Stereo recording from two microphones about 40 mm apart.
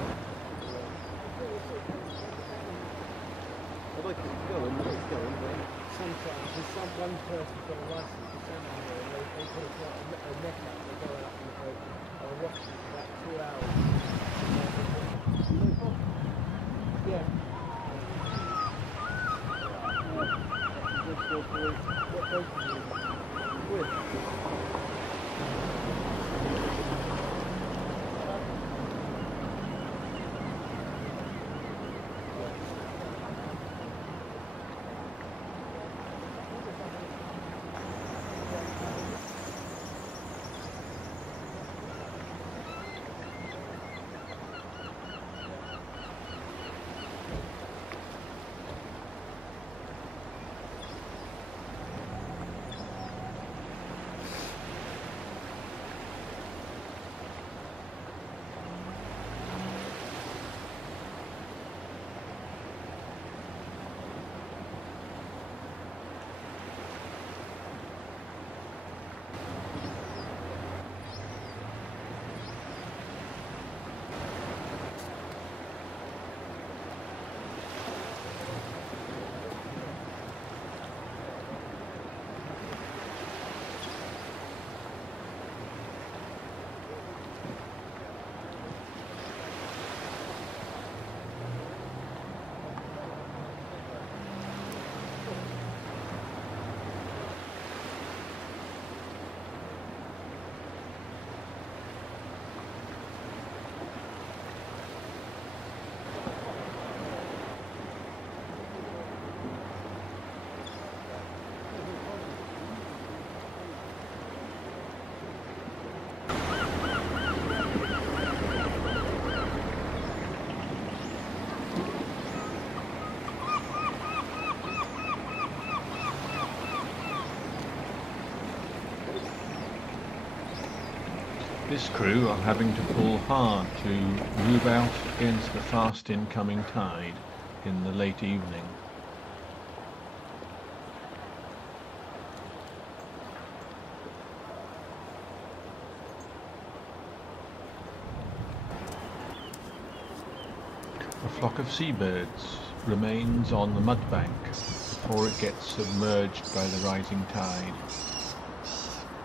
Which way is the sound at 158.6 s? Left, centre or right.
Right.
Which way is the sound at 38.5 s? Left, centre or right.
Left.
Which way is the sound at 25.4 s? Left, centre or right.
Right.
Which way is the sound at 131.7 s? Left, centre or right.
Centre.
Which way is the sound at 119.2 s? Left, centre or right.
Centre.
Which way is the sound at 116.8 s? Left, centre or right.
Centre.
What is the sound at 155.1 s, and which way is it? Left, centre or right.
Speech, right.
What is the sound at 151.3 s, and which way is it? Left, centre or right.
Speech, centre.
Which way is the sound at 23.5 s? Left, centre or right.
Right.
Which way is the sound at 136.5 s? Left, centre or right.
Centre.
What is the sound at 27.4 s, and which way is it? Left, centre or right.
Vehicle, centre.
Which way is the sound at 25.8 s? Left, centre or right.
Right.